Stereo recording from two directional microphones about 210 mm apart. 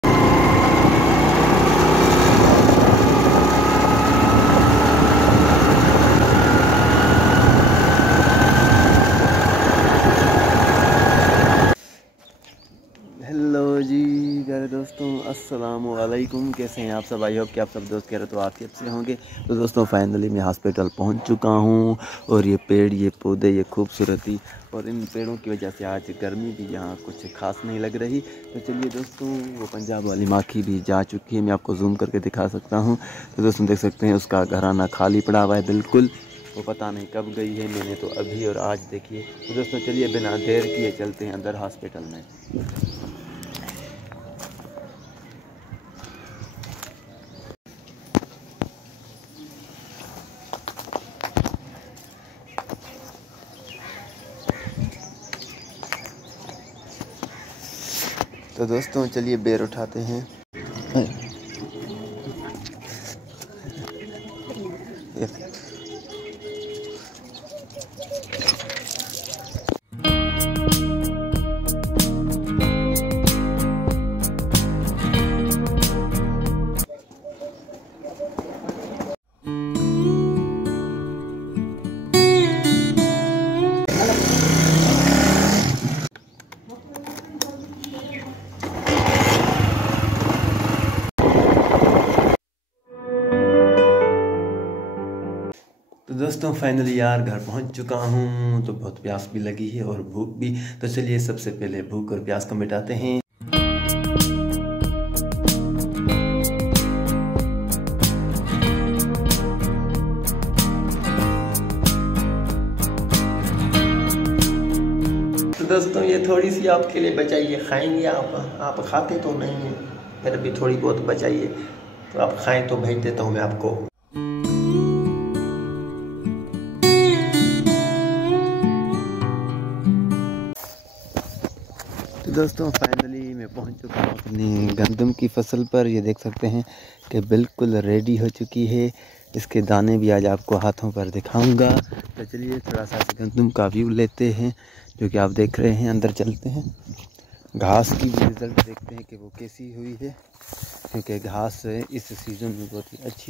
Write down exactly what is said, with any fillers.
Hello जी प्यारे दोस्तों, अस्सलामु अलैकुम। कैसे हैं आप सब? आई होप कि आप सब दोस्त कह रहे तो आफियत से होंगे। तो दोस्तों फाइनली मैं हॉस्पिटल पहुंच चुका हूं और ये पेड़, ये पौधे, ये खूबसूरती और इन पेड़ों की वजह से आज गर्मी भी यहाँ कुछ खास नहीं लग रही। तो चलिए दोस्तों, वो पंजाब वाली माखी भी जा चुकी है, मैं आपको जूम करके दिखा सकता हूँ। तो दोस्तों देख सकते हैं उसका घराना खाली पड़ा हुआ है बिल्कुल, वो पता नहीं कब गई है। मैंने तो अभी और आज देखिए। तो दोस्तों चलिए बिना देर किए चलते हैं अंदर हॉस्पिटल में। तो दोस्तों चलिए बेर उठाते हैं। तो दोस्तों फाइनली यार घर पहुंच चुका हूं, तो बहुत प्यास भी लगी है और भूख भी। तो चलिए सबसे पहले भूख और प्यास को मिटाते हैं। तो दोस्तों ये थोड़ी सी आपके लिए बचाइए, खाएंगे आप? आप खाते तो नहीं हैं, फिर भी थोड़ी बहुत बचाइए, तो आप खाएं तो भेज देता हूँ मैं आपको। तो दोस्तों फाइनली मैं पहुंच चुका हूं अपनी गंदम की फसल पर। ये देख सकते हैं कि बिल्कुल रेडी हो चुकी है। इसके दाने भी आज आपको हाथों पर दिखाऊंगा। तो चलिए थोड़ा सा गंदम का व्यू लेते हैं, जो कि आप देख रहे हैं। अंदर चलते हैं, घास की भी रिज़ल्ट देखते हैं कि वो कैसी हुई है, क्योंकि घास इस सीज़न में बहुत ही अच्छी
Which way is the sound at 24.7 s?
5° left (ahead or behind).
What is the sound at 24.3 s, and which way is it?
Speech, 30° left (ahead or behind).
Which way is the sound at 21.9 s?
Centre (ahead or behind).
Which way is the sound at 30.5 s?
5° left (ahead or behind).